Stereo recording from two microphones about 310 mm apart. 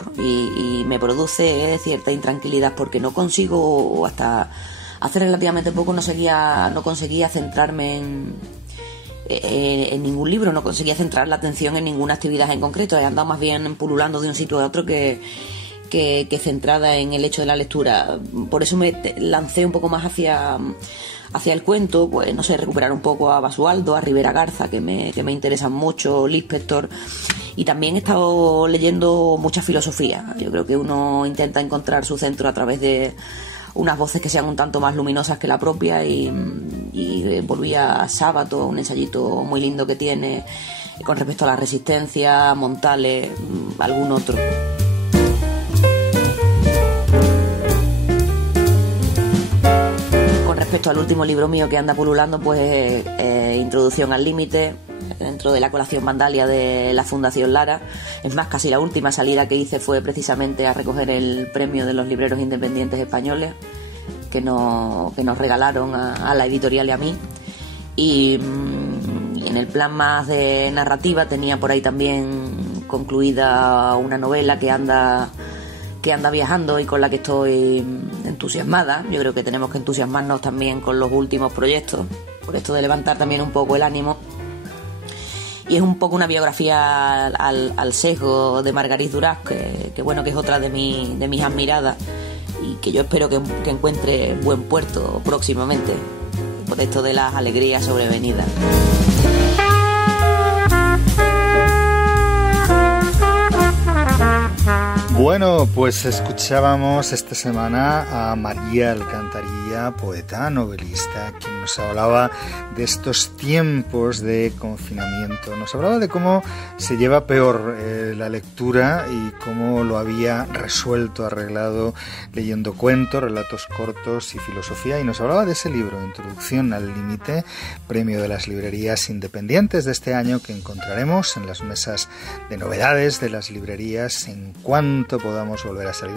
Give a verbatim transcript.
y, y me produce cierta intranquilidad porque no consigo, hasta hace relativamente poco no seguía, no conseguía centrarme en, en, en ningún libro, no conseguía centrar la atención en ninguna actividad en concreto. He andado más bien pululando de un sitio a otro que, que, que centrada en el hecho de la lectura. Por eso me lancé un poco más hacia... hacia el cuento, pues no sé, recuperar un poco a Basualdo, a Rivera Garza, que me, que me interesan mucho, Lispector, y también he estado leyendo mucha filosofía. Yo creo que uno intenta encontrar su centro a través de unas voces que sean un tanto más luminosas que la propia, y, y volví a Sábato, un ensayito muy lindo que tiene con respecto a la resistencia, Montale, algún otro. Respecto al último libro mío que anda pululando, pues eh, Introducción al Límite, dentro de la colección Vandalia de la Fundación Lara. Es más, casi la última salida que hice fue precisamente a recoger el premio de los libreros independientes españoles que, no, que nos regalaron a, a la editorial y a mí. Y, y en el plan más de narrativa tenía por ahí también concluida una novela que anda... que anda viajando y con la que estoy entusiasmada. Yo creo que tenemos que entusiasmarnos también con los últimos proyectos, por esto de levantar también un poco el ánimo. Y es un poco una biografía al, al sesgo de Margarit Duras, que, que bueno, que es otra de, mi, de mis admiradas y que yo espero que, que encuentre buen puerto próximamente, por esto de las alegrías sobrevenidas. Bueno, pues escuchábamos esta semana a María Alcantarilla, poeta, novelista, quien nos hablaba de estos tiempos de confinamiento. Nos hablaba de cómo se lleva peor eh, la lectura y cómo lo había resuelto, arreglado, leyendo cuentos, relatos cortos y filosofía. Y nos hablaba de ese libro, Introducción al Límite, premio de las librerías independientes de este año, que encontraremos en las mesas de novedades de las librerías en cuanto podamos volver a salir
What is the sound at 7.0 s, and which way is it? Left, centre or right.
A man's voice, centre.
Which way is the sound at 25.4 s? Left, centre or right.
Centre.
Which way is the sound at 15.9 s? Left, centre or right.
Right.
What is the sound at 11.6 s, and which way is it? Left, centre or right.
A man's voice, centre.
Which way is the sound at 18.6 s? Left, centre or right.
Centre.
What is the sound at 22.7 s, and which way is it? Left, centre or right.
Speech, right.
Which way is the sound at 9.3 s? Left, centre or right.
Right.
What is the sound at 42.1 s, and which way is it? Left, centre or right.
Speech, centre.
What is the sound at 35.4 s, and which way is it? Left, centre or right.
Speech, right.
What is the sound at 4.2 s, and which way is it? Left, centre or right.
Music, right.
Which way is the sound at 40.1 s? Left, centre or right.
Right.